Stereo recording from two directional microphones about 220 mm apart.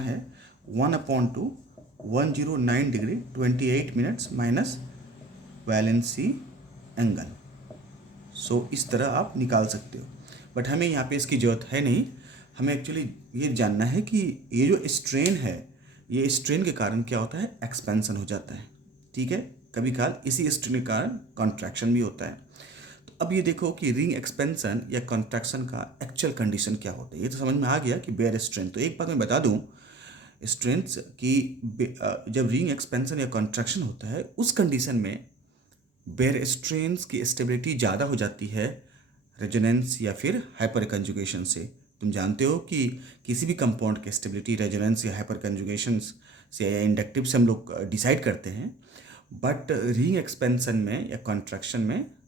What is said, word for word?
है one upon two one zero nine degree twenty eight minutes minus valency angle. सो इस तरह आप निकाल सकते हो, बट हमें यहाँ पे इसकी ज़रूरत है नहीं। हमें एक्चुअली ये जानना है कि ये जो स्ट्रेन है, ये स्ट्रेन के कारण क्या होता है, एक्सपेंशन हो जाता है, ठीक है। कभी काल इसी स्ट्रेन के कारण कॉन्ट्रैक्शन भी होता है। तो अब ये देखो कि रिंग एक्सपेंशन या कॉन्ट्रैक्शन का एक्चुअल कंडीशन क्या होता है। ये तो समझ में आ गया कि बेयर स्ट्रेन। तो एक बात मैं बता दूं स्ट्रेंथ की, जब रिंग एक्सपेंशन या कॉन्ट्रैक्शन होता है उस कंडीशन में बेयर स्ट्रेन्स की स्टेबिलिटी ज़्यादा हो जाती है रेजोनेंस या फिर हाइपर कंजुगेशन से। तुम जानते हो कि किसी भी कंपाउंड की स्टेबिलिटी रेजोनेंस या हाइपर कंजुगेशन से या इंडक्टिव से हम लोग डिसाइड करते हैं, बट रिंग एक्सपेंशन में या कॉन्ट्रैक्शन में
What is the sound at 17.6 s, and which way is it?
Speech, 55° right (ahead or behind).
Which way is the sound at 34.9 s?
55° right (ahead or behind).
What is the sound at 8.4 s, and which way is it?
Speech, 55° right (ahead or behind).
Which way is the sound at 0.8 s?
50° right (ahead or behind).